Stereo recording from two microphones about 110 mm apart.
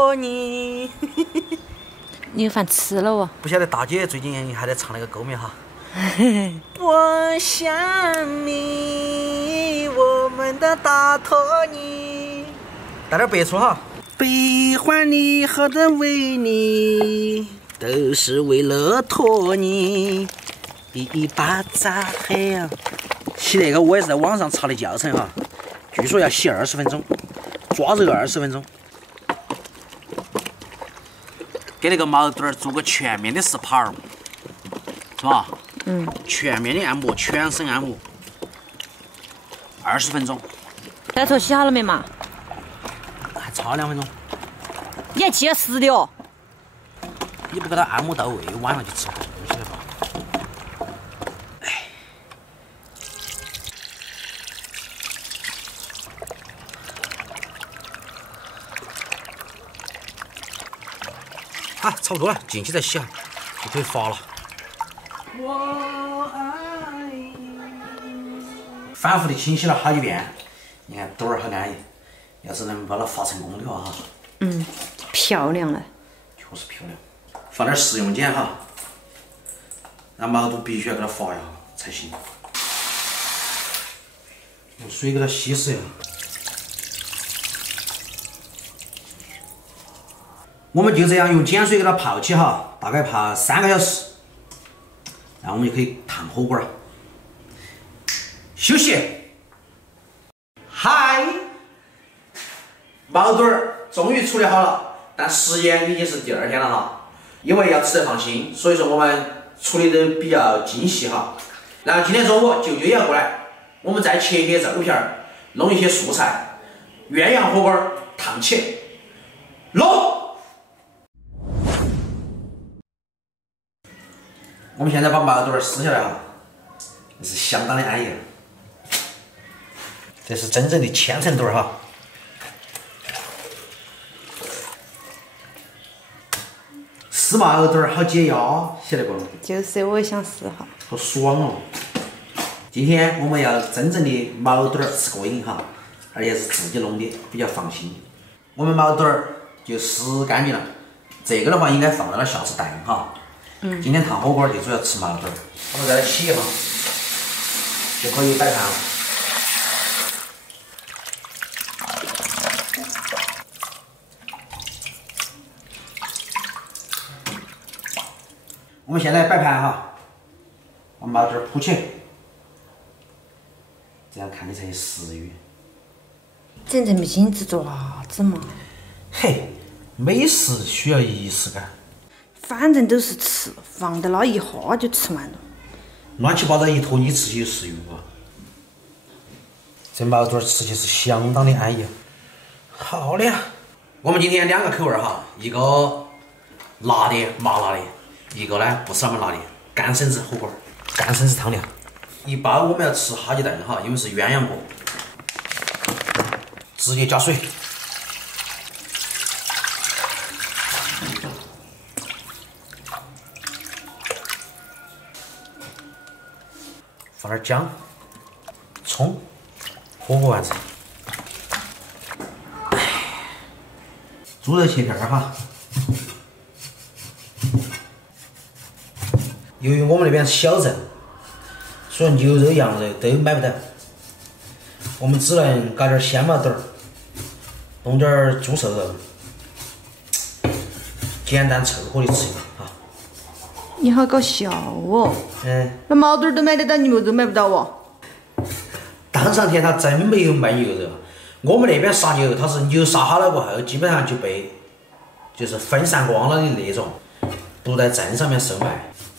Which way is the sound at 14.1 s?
25° right (ahead or behind).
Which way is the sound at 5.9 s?
Centre (ahead or behind).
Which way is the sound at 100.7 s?
Centre (ahead or behind).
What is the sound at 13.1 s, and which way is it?
Speech, 5° right (ahead or behind).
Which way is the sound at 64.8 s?
Centre (ahead or behind).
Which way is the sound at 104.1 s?
Centre (ahead or behind).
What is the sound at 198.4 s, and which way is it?
Speech, centre (ahead or behind).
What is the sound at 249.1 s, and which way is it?
A man's voice, centre (ahead or behind).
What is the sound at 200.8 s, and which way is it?
Speech, centre (ahead or behind).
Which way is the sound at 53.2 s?
Centre (ahead or behind).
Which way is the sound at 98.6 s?
Centre (ahead or behind).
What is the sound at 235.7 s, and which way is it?
A man's voice, centre (ahead or behind).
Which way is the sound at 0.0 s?
5° right (ahead or behind).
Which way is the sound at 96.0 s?
Centre (ahead or behind).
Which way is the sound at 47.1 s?
15° right (ahead or behind).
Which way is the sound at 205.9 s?
5° left (ahead or behind).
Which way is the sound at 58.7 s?
Centre (ahead or behind).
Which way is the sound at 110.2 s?
Centre (ahead or behind).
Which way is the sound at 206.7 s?
25° right (ahead or behind).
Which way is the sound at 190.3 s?
20° right (ahead or behind).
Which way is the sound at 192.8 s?
5° right (ahead or behind).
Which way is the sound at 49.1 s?
15° right (ahead or behind).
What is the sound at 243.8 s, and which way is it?
A man's voice, centre (ahead or behind).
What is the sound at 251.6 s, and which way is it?
A man's voice, centre (ahead or behind).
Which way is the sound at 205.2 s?
5° left (ahead or behind).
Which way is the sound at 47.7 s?
Centre (ahead or behind).